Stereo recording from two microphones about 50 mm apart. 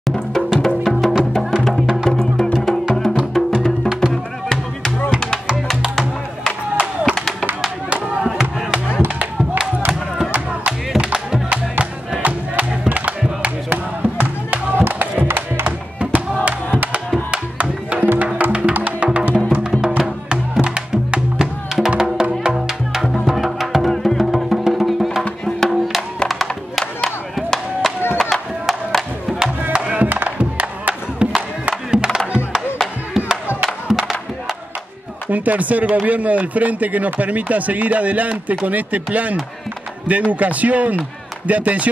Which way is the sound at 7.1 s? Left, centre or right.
Centre.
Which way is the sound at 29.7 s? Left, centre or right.
Centre.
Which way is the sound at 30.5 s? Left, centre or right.
Right.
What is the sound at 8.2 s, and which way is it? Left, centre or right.
Music, centre.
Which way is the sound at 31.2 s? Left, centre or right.
Centre.